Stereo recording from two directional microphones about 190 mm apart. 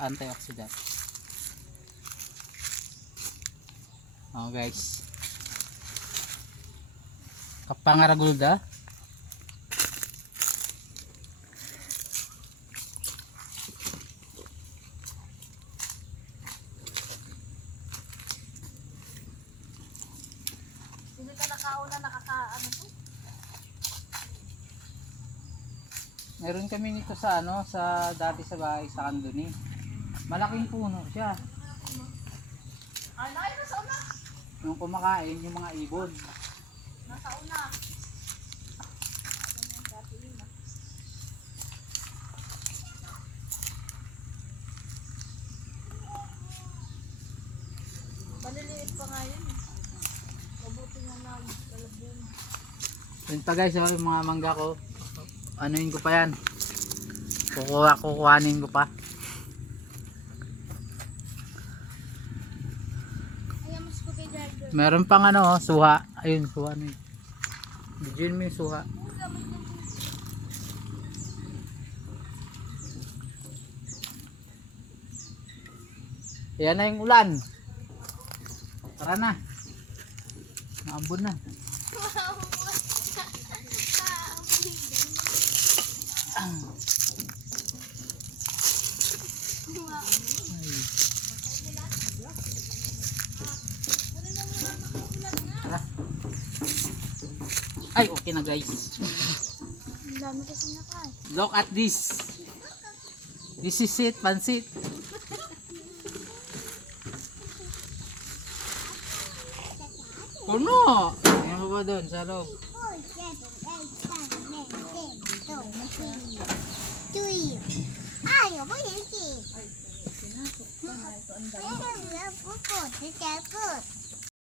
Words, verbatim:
antioxidant. Oh guys, kapangaragulda. Hindi ka nakauna nakakaano to? Meron kami nito sa ano, sa dati sa bahay sa Kanduni. Malaking puno siya. Ano ay nasa una? Yung kumakain yung mga ibon. Nasa una. Maliliit pa nga yun. Mabuti nga naglalabon. Yun pa guys, yung mga mangga ko. Anuin ko pa yan. Kukuha, kukuhanin ko pa. Meron pang ano, suha. Ayun, suha na yun. Bigyan mo yung suha. Ayan na yung ulan. Tara na. Naambon na. Ay, okay na guys. Look at this. This is it, pansit. Puno. Ayan ba doon sa loob?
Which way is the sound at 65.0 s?
30° right (ahead or behind).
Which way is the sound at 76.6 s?
20° left (ahead or behind).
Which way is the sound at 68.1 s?
15° left (ahead or behind).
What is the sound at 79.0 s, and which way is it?
Speech, 20° left (ahead or behind).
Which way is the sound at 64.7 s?
45° right (ahead or behind).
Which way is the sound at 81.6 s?
25° right (ahead or behind).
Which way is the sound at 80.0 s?
35° right (ahead or behind).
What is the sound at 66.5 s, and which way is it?
Speech, 15° left (ahead or behind).